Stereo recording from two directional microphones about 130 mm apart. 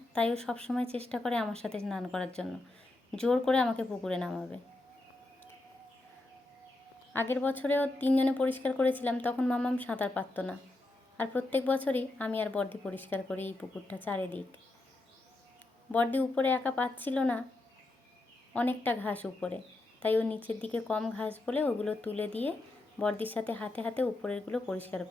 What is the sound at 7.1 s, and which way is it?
Speech, 15° left (ahead or behind).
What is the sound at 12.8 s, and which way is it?
Speech, 15° left (ahead or behind).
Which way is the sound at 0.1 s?
5° left (ahead or behind).